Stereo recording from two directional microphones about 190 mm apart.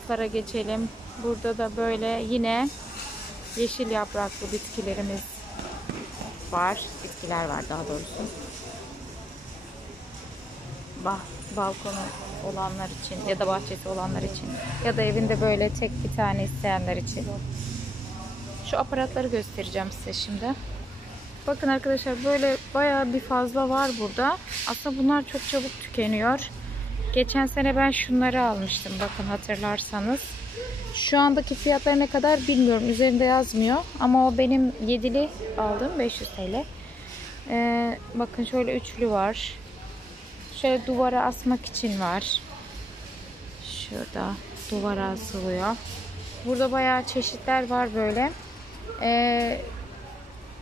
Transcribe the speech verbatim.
Para geçelim. Burada da böyle yine yeşil yapraklı bitkilerimiz var. Bitkiler var daha doğrusu. Bah, balkonu olanlar için ya da bahçesi olanlar için ya da evinde böyle tek bir tane isteyenler için. Şu aparatları göstereceğim size şimdi. Bakın arkadaşlar, böyle bayağı bir fazla var burada. Aslında bunlar çok çabuk tükeniyor. Geçen sene ben şunları almıştım. Bakın hatırlarsanız. Şu andaki fiyatları ne kadar bilmiyorum. Üzerinde yazmıyor. Ama o benim yedili aldığım beş yüz TL. Ee, bakın şöyle üçlü var. Şöyle duvara asmak için var. Şurada duvara asılıyor. Burada bayağı çeşitler var böyle. Ee,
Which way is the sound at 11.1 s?
10° left (ahead or behind).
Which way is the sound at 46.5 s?
10° left (ahead or behind).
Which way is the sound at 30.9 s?
25° left (ahead or behind).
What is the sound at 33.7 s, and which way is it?
A woman's voice, 15° left (ahead or behind).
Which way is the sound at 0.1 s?
Centre (ahead or behind).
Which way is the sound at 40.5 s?
5° left (ahead or behind).